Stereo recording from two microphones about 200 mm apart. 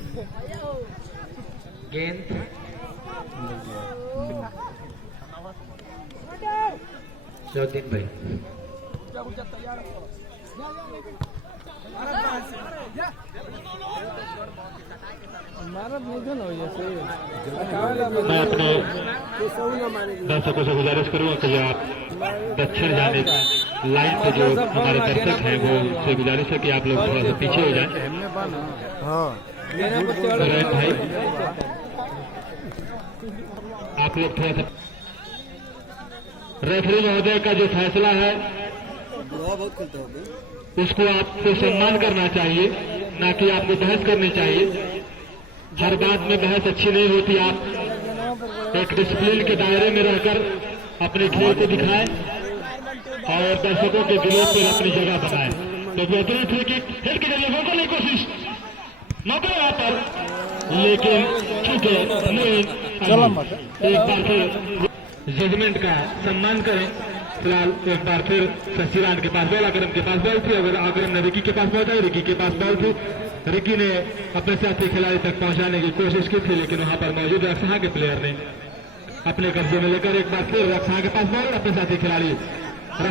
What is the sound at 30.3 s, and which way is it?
A man's voice, 55° right (ahead or behind).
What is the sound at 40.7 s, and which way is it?
A man's voice, 50° right (ahead or behind).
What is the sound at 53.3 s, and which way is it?
A man's voice, 45° right (ahead or behind).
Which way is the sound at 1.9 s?
65° right (ahead or behind).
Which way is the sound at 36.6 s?
50° right (ahead or behind).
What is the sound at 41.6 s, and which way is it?
A man's voice, 50° right (ahead or behind).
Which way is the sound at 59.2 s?
40° right (ahead or behind).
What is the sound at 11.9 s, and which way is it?
Speech, 50° right (ahead or behind).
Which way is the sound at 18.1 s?
25° right (ahead or behind).